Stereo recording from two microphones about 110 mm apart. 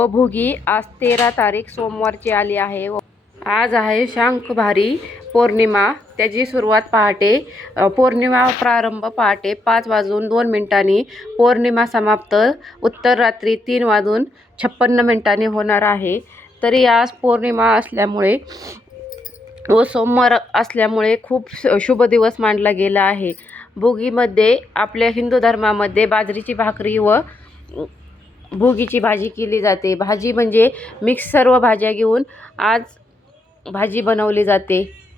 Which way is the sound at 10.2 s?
15° right (ahead or behind).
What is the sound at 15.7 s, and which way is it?
A woman's voice, 20° left (ahead or behind).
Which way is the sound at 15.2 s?
Centre (ahead or behind).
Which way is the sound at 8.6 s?
5° left (ahead or behind).